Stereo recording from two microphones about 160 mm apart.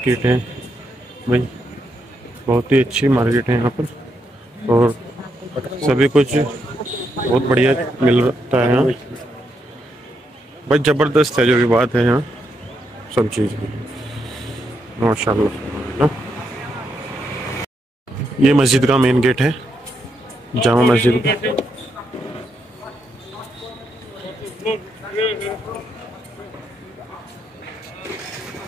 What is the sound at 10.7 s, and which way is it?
Speech, 5° right (ahead or behind).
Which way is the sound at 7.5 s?
10° right (ahead or behind).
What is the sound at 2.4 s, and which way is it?
Speech, 15° right (ahead or behind).